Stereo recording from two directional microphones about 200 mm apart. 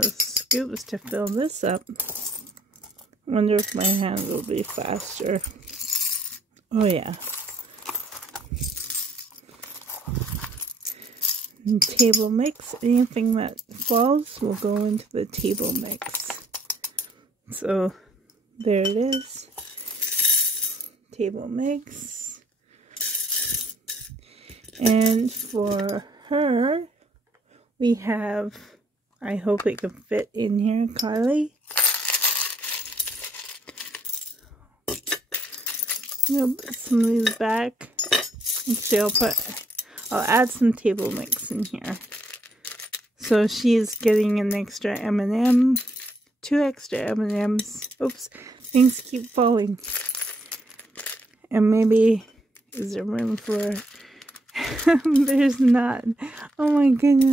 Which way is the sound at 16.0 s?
5° left (ahead or behind).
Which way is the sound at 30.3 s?
25° right (ahead or behind).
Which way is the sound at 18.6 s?
35° right (ahead or behind).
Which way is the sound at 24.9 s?
30° right (ahead or behind).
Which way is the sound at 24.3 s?
30° right (ahead or behind).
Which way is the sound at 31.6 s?
5° left (ahead or behind).